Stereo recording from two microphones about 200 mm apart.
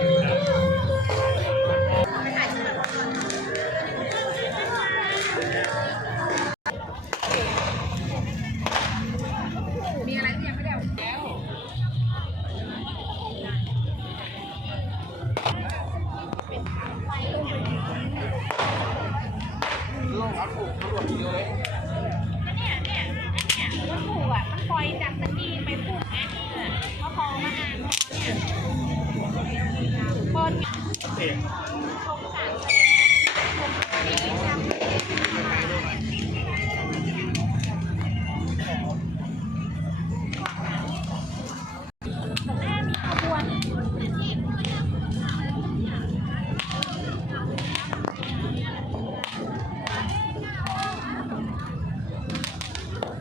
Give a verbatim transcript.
มีอะไรที่ยังไม่ได้เอาแล้วลงเอาถูกตำรวจเยอะเลยเนี่ยเนี่ยเนี่ยรถถูกอ่ะมันปล่อยจากตะกี้ไปถูกไงเขาพอมาอ่านเนี่ยเปิดเสียง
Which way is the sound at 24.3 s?
Centre (ahead or behind).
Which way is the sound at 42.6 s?
Centre (ahead or behind).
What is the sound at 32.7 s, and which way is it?
Music, 70° right (ahead or behind).